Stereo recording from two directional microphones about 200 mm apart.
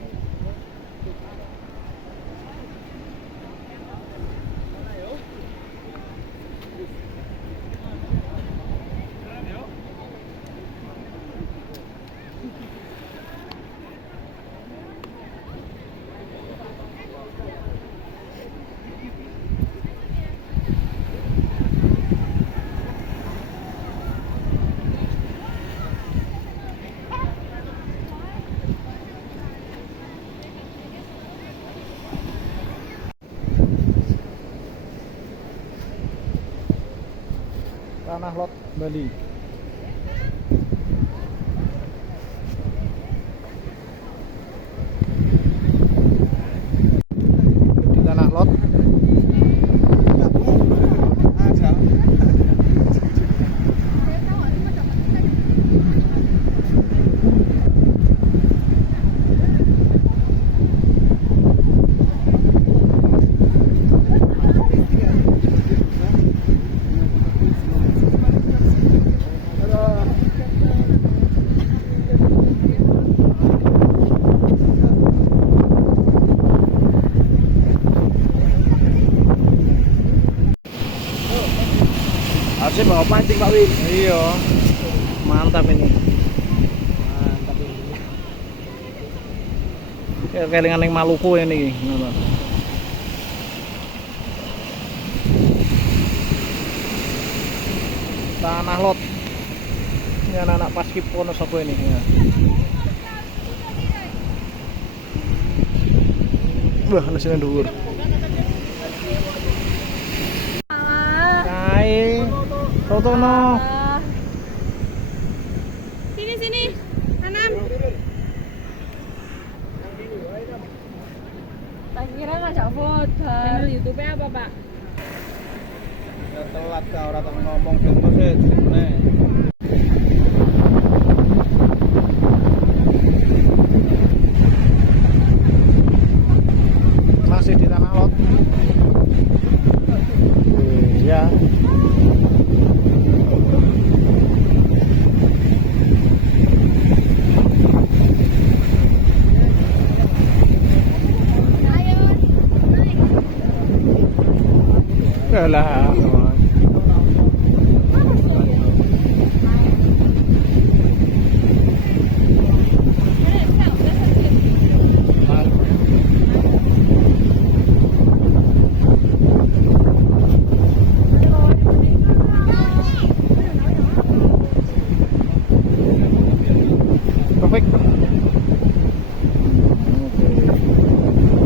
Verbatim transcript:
Tanah Lot Bali. Di Tanah Lot harusnya bawa pancing Pak Win. Iya, mantap ini. Mantap ini. Kayak kelingan yang Maluku ini. Tanah Lot. Ini anak-anak Paskipono apa ini? Ya. Wah, nasinya dhuwur. Totono. Sini sini. Tanam. Tak kira ngajak foto. Channel YouTube apa, Pak? Ya telat ka ora tak ngomong dong sih sebenarnya. Masih di Tanah Lot. Ya. Lah. Perfect.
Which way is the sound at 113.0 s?
10° right (ahead or behind).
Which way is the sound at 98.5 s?
5° right (ahead or behind).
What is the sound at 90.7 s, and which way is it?
Speech, 5° right (ahead or behind).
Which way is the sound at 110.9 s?
45° right (ahead or behind).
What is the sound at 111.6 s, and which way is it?
Mantra, 5° right (ahead or behind).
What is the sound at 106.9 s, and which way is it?
Speech, 5° right (ahead or behind).